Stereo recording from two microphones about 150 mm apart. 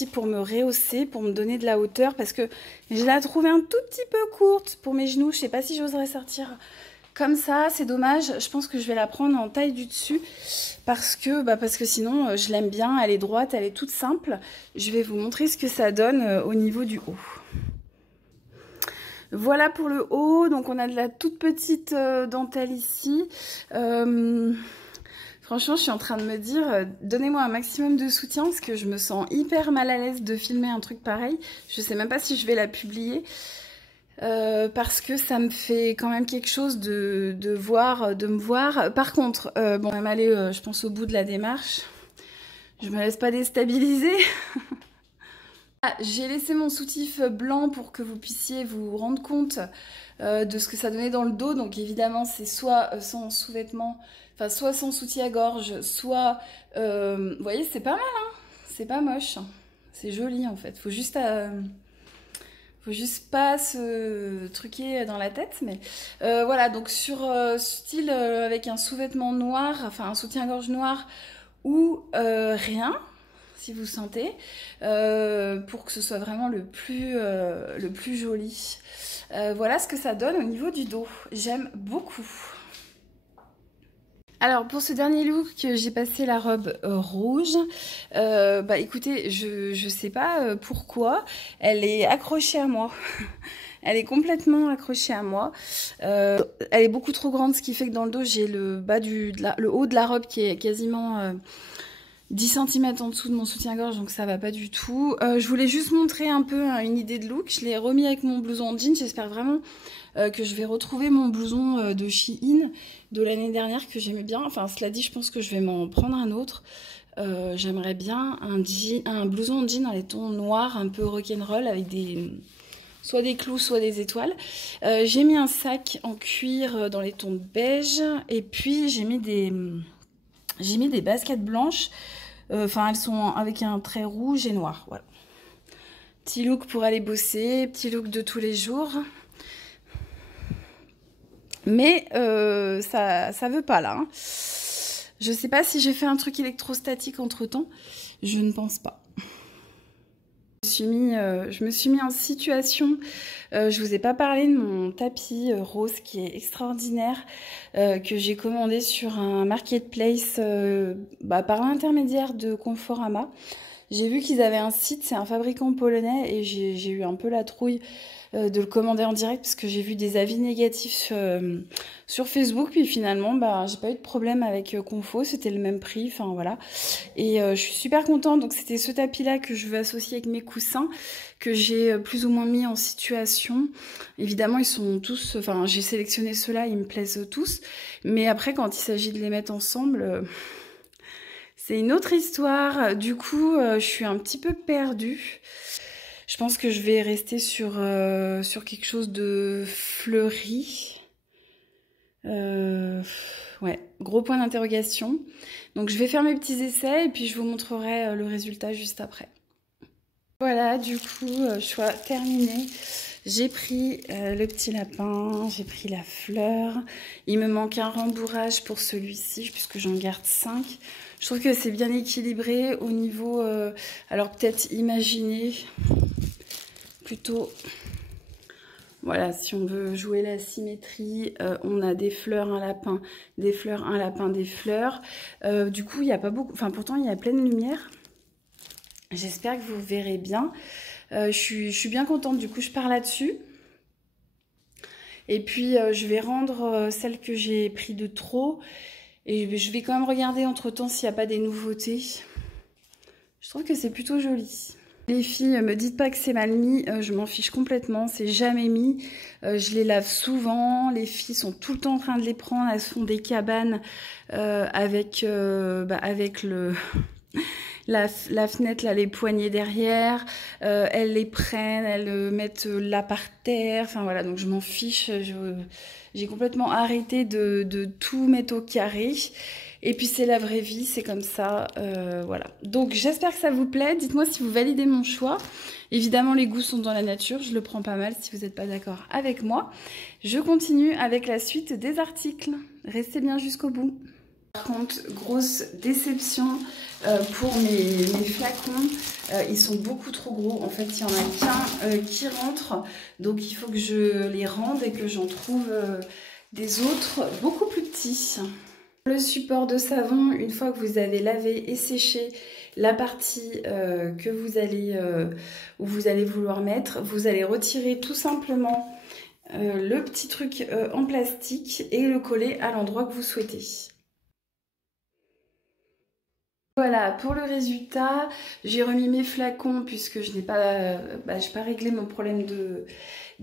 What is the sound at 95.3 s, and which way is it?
A woman's voice, 20° right (ahead or behind).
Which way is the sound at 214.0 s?
15° right (ahead or behind).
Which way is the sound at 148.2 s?
75° right (ahead or behind).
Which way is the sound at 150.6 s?
10° right (ahead or behind).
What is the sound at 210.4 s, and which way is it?
Speech, 15° right (ahead or behind).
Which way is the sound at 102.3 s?
35° right (ahead or behind).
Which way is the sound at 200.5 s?
50° right (ahead or behind).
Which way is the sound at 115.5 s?
45° right (ahead or behind).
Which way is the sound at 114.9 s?
65° right (ahead or behind).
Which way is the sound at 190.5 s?
20° right (ahead or behind).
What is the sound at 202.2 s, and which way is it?
Speech, 55° right (ahead or behind).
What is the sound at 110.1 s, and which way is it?
Speech, 35° right (ahead or behind).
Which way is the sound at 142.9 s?
20° right (ahead or behind).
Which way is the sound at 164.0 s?
25° right (ahead or behind).